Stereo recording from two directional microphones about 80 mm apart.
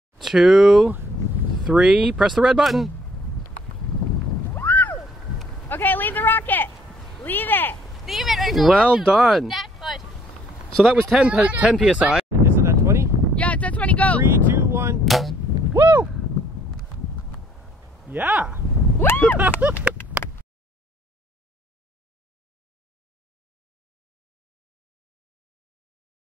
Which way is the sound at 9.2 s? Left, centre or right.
Centre.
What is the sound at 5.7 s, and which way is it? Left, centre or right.
Speech, left.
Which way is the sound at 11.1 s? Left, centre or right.
Centre.